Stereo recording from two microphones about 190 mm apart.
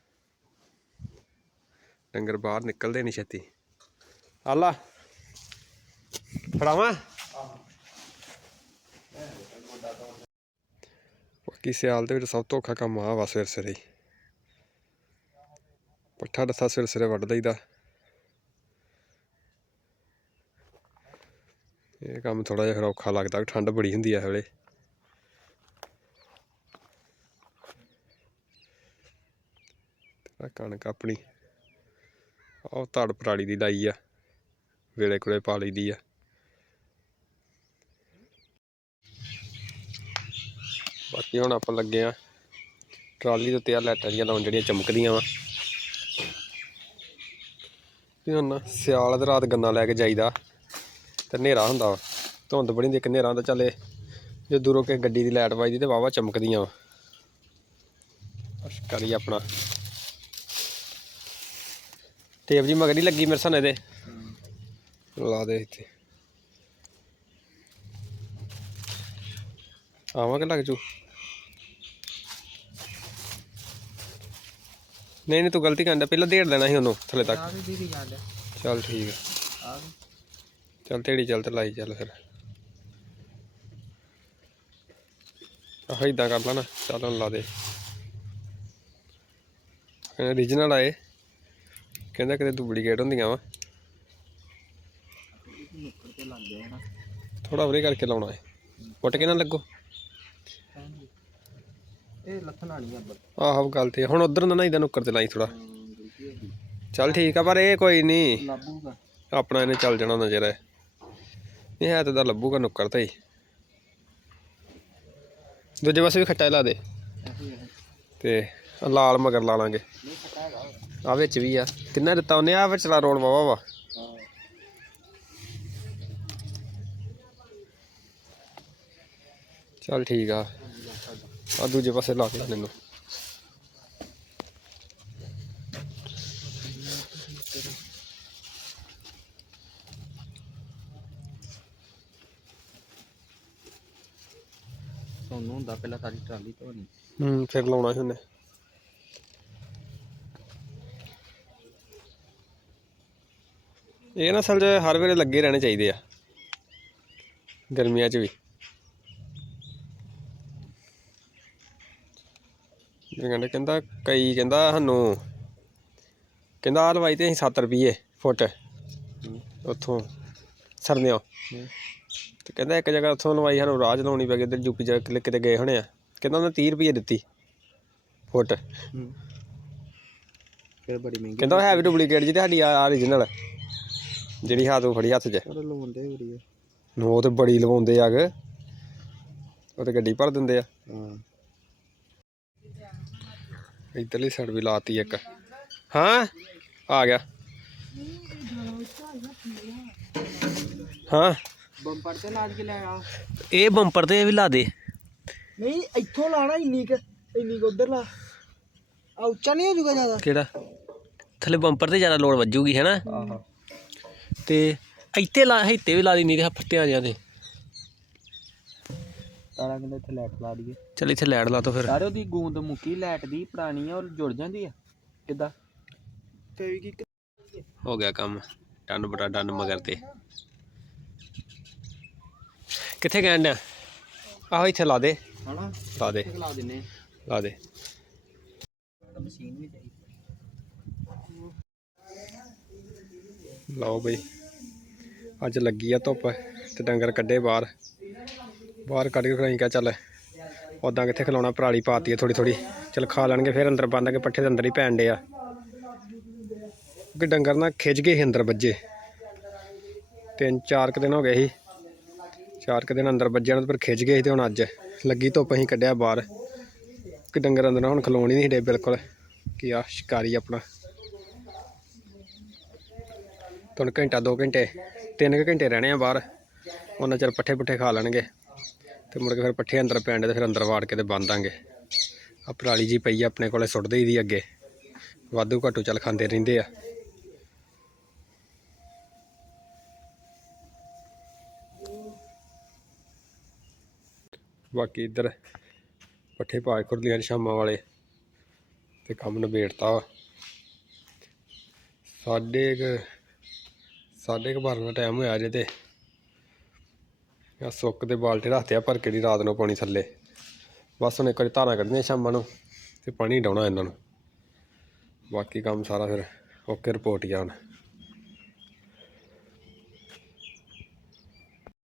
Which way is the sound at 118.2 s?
5° right (ahead or behind).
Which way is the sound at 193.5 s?
5° right (ahead or behind).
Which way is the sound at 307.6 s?
5° right (ahead or behind).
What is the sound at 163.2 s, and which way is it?
Speech, 10° right (ahead or behind).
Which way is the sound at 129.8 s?
15° right (ahead or behind).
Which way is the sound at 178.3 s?
15° right (ahead or behind).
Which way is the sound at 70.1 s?
5° right (ahead or behind).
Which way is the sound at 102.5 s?
15° right (ahead or behind).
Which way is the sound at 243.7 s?
5° right (ahead or behind).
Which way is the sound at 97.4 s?
15° right (ahead or behind).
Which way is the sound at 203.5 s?
5° right (ahead or behind).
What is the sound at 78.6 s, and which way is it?
Speech, 5° right (ahead or behind).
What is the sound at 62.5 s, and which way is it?
Speech, 10° right (ahead or behind).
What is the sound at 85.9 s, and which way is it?
Speech, 10° right (ahead or behind).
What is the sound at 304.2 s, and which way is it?
Speech, centre (ahead or behind).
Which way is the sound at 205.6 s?
25° right (ahead or behind).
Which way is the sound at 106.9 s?
10° right (ahead or behind).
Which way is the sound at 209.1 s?
55° right (ahead or behind).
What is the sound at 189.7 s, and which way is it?
Speech, 15° right (ahead or behind).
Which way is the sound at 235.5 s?
30° right (ahead or behind).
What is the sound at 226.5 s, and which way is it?
Speech, 50° right (ahead or behind).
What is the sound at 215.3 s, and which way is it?
Speech, 15° right (ahead or behind).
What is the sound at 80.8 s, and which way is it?
Speech, 10° right (ahead or behind).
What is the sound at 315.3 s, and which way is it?
Speech, 5° right (ahead or behind).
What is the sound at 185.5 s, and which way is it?
Speech, 30° right (ahead or behind).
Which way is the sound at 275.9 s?
10° right (ahead or behind).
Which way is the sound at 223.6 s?
10° left (ahead or behind).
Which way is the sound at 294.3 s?
10° right (ahead or behind).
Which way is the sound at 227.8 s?
5° right (ahead or behind).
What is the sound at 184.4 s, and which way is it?
Speech, 10° right (ahead or behind).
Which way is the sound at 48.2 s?
5° right (ahead or behind).